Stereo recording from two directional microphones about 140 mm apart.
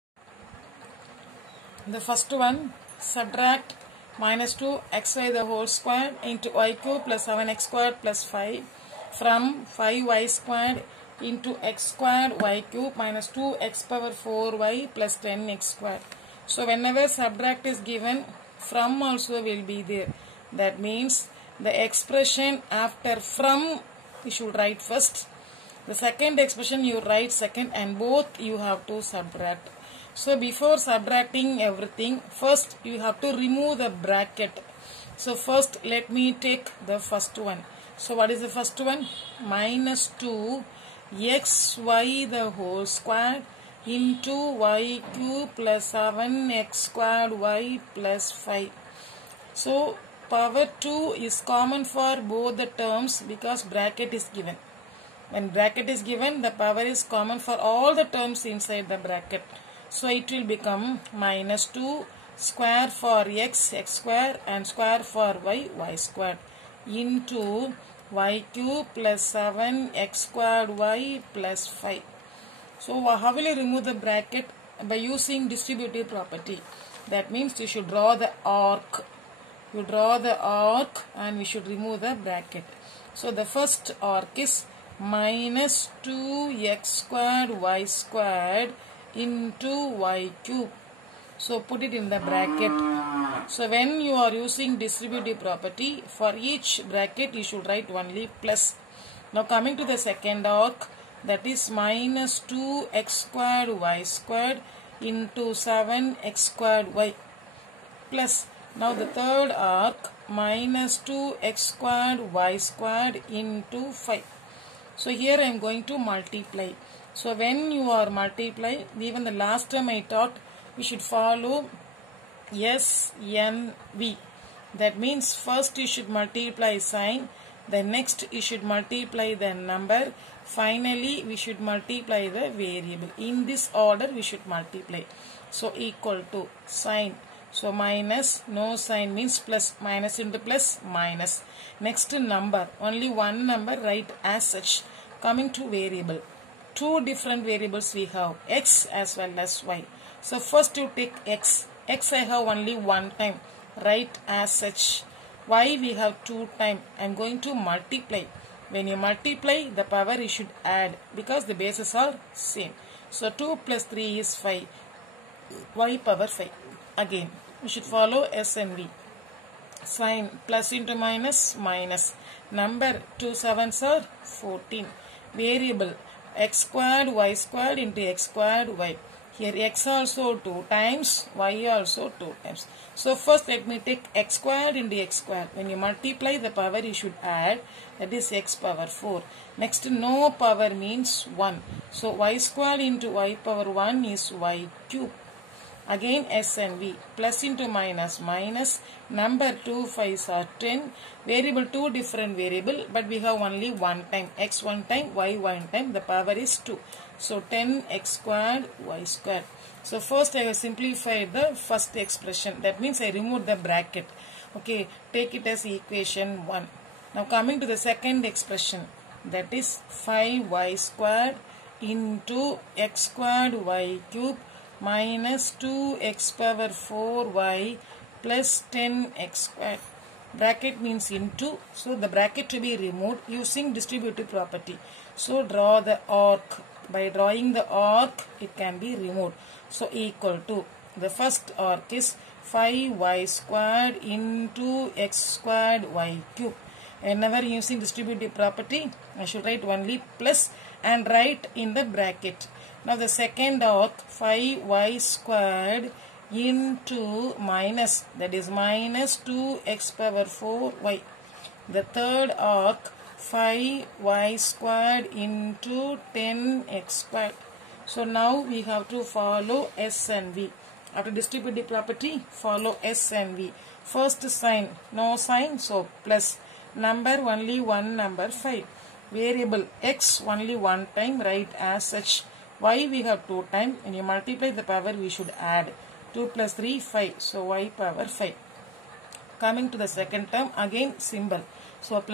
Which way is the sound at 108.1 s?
45° left (ahead or behind).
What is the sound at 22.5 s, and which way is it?
A woman's voice, 45° left (ahead or behind).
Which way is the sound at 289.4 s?
50° left (ahead or behind).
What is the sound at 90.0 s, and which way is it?
Speech, 40° left (ahead or behind).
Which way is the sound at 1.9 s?
40° left (ahead or behind).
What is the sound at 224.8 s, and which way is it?
Speech, 50° left (ahead or behind).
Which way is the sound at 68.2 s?
45° left (ahead or behind).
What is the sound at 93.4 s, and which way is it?
Speech, 45° left (ahead or behind).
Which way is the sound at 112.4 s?
45° left (ahead or behind).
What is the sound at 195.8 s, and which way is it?
Speech, 45° left (ahead or behind).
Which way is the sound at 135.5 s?
45° left (ahead or behind).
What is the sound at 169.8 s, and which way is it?
Speech, 50° left (ahead or behind).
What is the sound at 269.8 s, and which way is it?
Speech, 50° left (ahead or behind).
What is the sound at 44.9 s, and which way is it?
Speech, 40° left (ahead or behind).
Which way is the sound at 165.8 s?
50° left (ahead or behind).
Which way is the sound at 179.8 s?
45° left (ahead or behind).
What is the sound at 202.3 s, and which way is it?
Speech, 55° left (ahead or behind).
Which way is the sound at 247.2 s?
55° left (ahead or behind).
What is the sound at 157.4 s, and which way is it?
Speech, 45° left (ahead or behind).